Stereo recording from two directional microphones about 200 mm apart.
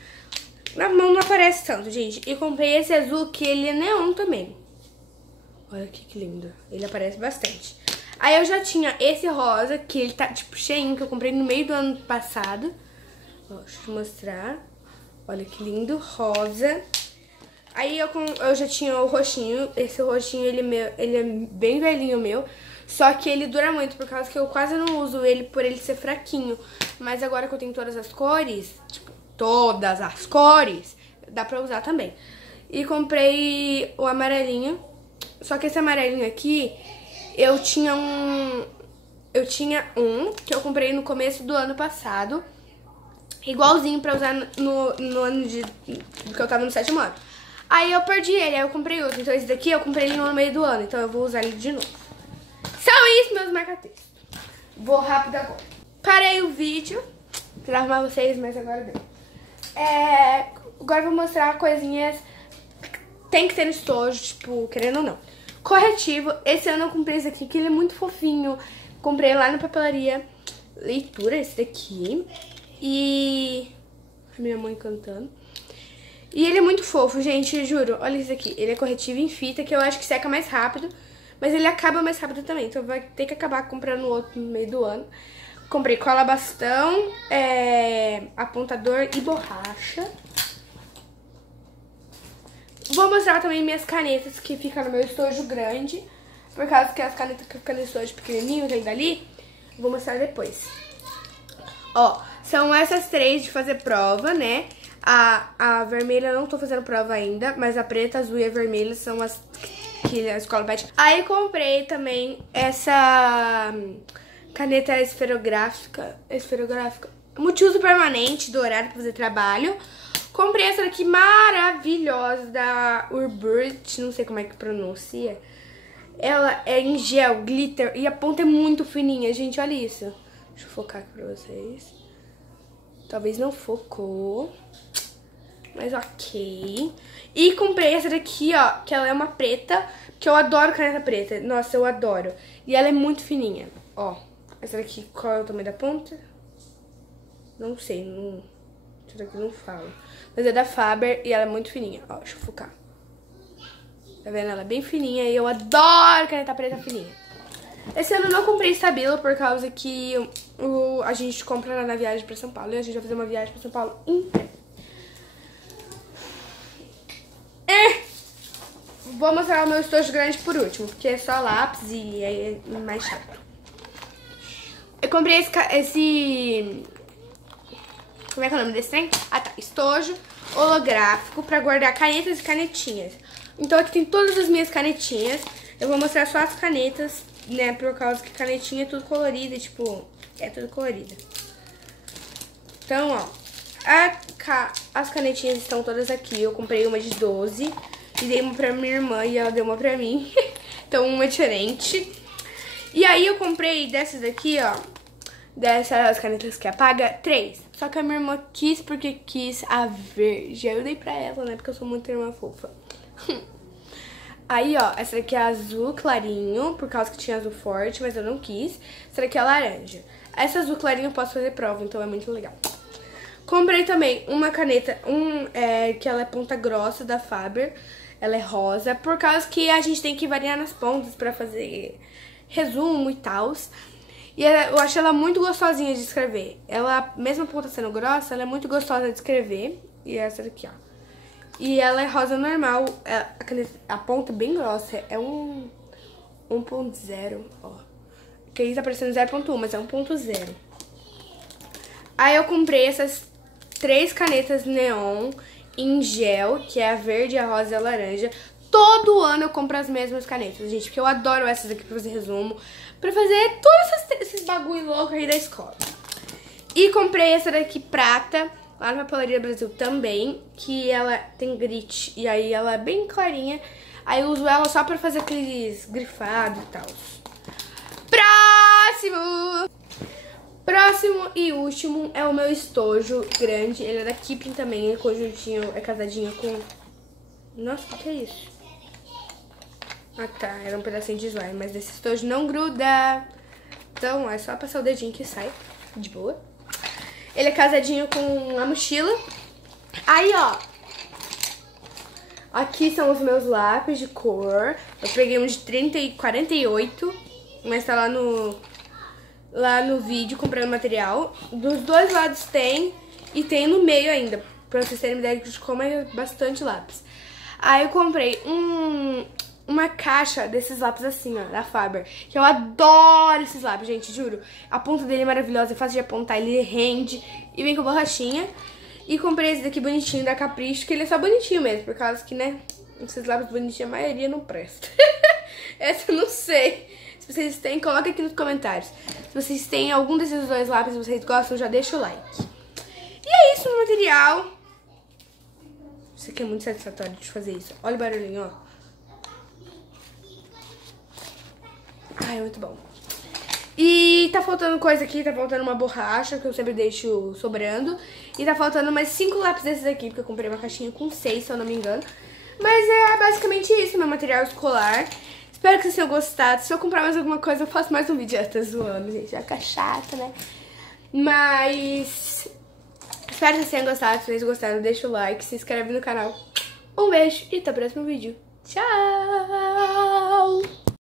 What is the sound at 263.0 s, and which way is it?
A woman's voice, centre (ahead or behind).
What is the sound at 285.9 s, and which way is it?
Speech, 5° right (ahead or behind).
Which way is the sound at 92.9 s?
Centre (ahead or behind).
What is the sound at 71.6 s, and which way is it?
Speech, centre (ahead or behind).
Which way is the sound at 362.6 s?
15° left (ahead or behind).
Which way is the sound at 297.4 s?
5° left (ahead or behind).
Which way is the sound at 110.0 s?
Centre (ahead or behind).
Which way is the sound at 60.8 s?
10° left (ahead or behind).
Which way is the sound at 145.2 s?
Centre (ahead or behind).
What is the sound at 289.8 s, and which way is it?
A woman's voice, 5° left (ahead or behind).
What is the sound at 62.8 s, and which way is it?
Finger snapping, centre (ahead or behind).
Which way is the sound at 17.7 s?
Centre (ahead or behind).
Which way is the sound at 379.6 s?
Centre (ahead or behind).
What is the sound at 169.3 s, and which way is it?
Speech, 5° left (ahead or behind).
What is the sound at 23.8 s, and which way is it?
A woman's voice, centre (ahead or behind).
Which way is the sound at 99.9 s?
15° left (ahead or behind).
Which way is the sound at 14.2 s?
Centre (ahead or behind).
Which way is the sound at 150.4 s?
Centre (ahead or behind).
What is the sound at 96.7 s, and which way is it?
Speech, 5° left (ahead or behind).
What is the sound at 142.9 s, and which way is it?
A woman's voice, 10° right (ahead or behind).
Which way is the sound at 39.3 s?
Centre (ahead or behind).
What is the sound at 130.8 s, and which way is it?
Speech, 25° right (ahead or behind).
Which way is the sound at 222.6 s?
10° left (ahead or behind).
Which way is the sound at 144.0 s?
5° left (ahead or behind).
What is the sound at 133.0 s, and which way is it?
Speech, centre (ahead or behind).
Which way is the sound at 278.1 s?
5° left (ahead or behind).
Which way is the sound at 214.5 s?
Centre (ahead or behind).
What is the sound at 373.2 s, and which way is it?
A woman's voice, centre (ahead or behind).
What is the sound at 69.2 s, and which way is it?
A woman's voice, 5° left (ahead or behind).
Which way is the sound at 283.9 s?
5° right (ahead or behind).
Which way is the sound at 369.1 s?
15° left (ahead or behind).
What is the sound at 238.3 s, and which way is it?
A woman's voice, centre (ahead or behind).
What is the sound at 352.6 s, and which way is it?
Speech, 25° right (ahead or behind).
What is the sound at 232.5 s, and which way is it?
A woman's voice, centre (ahead or behind).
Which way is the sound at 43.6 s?
Centre (ahead or behind).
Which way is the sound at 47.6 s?
Centre (ahead or behind).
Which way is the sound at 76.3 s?
Centre (ahead or behind).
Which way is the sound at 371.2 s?
25° left (ahead or behind).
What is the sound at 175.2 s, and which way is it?
A woman's voice, 10° right (ahead or behind).